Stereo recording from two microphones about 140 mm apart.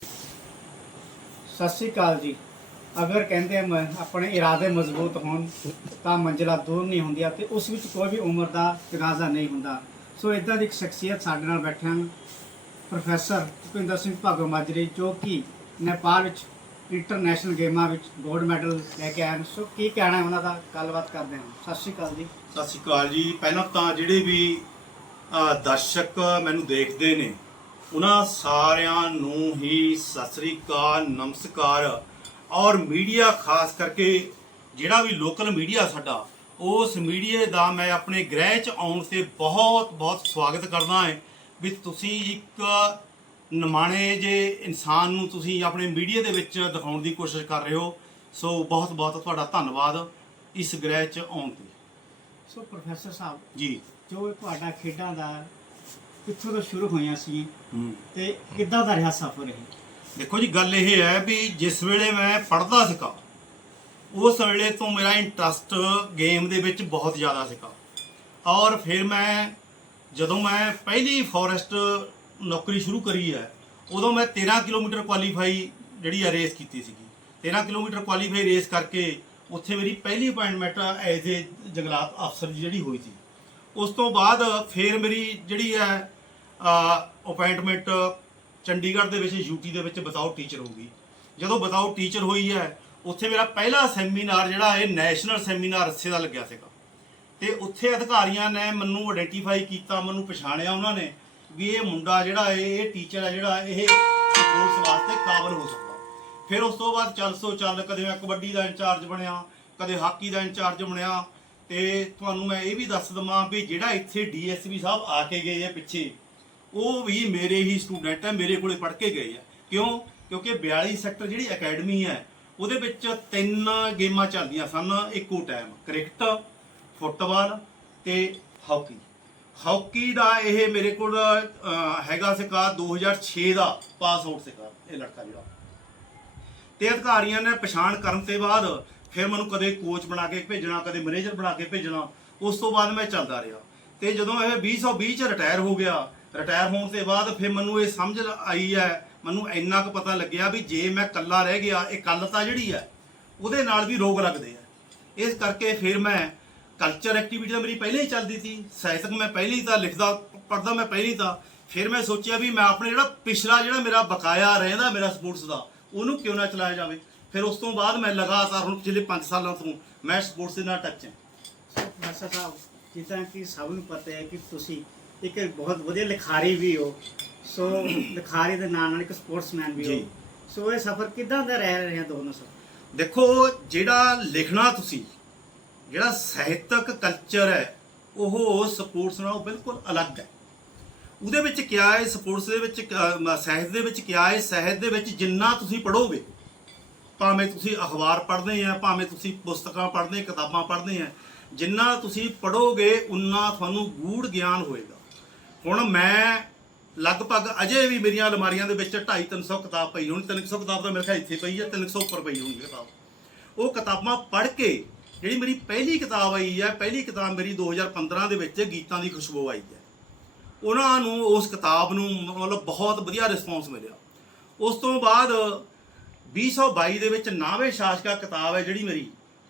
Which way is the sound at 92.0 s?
Centre (ahead or behind).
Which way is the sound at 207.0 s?
Centre (ahead or behind).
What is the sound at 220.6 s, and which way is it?
A man's voice, centre (ahead or behind).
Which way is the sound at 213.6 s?
Centre (ahead or behind).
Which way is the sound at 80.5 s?
10° left (ahead or behind).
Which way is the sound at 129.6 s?
5° left (ahead or behind).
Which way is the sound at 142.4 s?
Centre (ahead or behind).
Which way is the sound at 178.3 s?
20° left (ahead or behind).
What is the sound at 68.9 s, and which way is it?
A man's voice, centre (ahead or behind).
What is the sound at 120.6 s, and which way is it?
Speech, 5° left (ahead or behind).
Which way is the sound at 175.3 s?
20° left (ahead or behind).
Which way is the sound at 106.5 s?
Centre (ahead or behind).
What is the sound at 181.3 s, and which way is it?
A man's voice, 20° left (ahead or behind).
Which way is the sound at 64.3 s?
Centre (ahead or behind).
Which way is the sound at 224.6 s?
Centre (ahead or behind).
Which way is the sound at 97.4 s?
5° left (ahead or behind).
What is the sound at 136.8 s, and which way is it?
Speech, 5° left (ahead or behind).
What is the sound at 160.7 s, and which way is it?
A man's voice, centre (ahead or behind).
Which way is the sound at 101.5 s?
5° left (ahead or behind).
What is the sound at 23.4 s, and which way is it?
Speech, 5° right (ahead or behind).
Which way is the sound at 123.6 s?
5° left (ahead or behind).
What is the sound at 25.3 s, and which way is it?
A man's voice, 5° right (ahead or behind).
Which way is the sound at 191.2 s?
Centre (ahead or behind).